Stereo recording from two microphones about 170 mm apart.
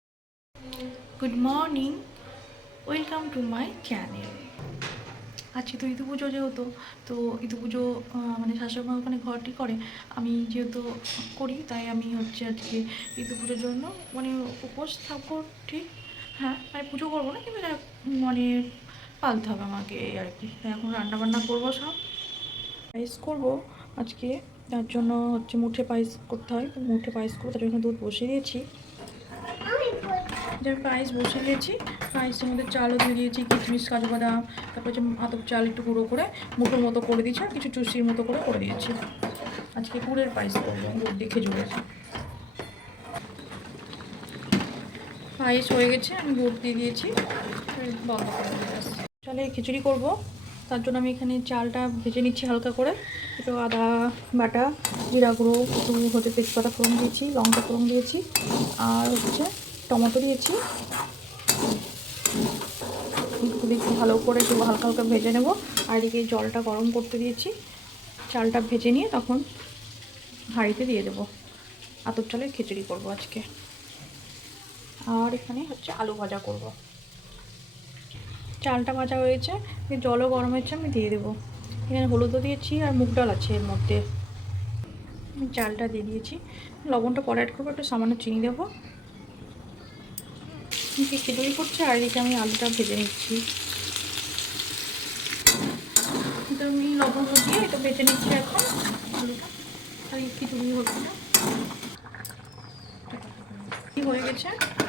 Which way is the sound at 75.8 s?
5° right (ahead or behind).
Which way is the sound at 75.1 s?
5° right (ahead or behind).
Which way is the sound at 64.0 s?
15° right (ahead or behind).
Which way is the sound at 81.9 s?
5° right (ahead or behind).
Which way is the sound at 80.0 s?
10° right (ahead or behind).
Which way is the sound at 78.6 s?
5° right (ahead or behind).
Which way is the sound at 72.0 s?
5° right (ahead or behind).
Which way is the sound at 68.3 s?
5° right (ahead or behind).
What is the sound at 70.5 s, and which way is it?
Stir, 10° right (ahead or behind).